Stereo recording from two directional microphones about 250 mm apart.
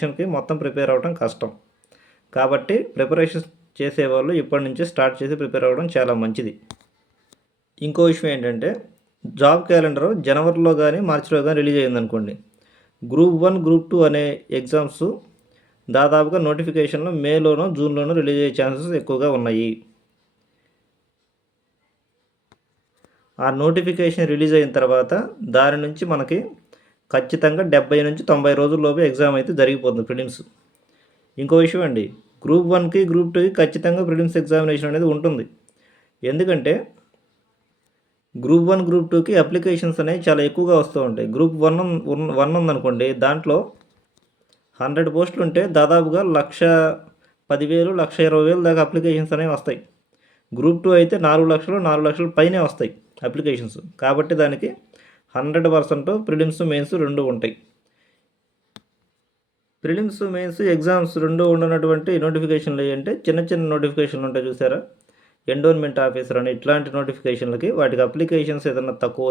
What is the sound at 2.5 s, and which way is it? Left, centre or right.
Speech, centre.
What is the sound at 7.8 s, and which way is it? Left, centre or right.
Speech, centre.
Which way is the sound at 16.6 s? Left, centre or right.
Centre.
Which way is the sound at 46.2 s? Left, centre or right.
Centre.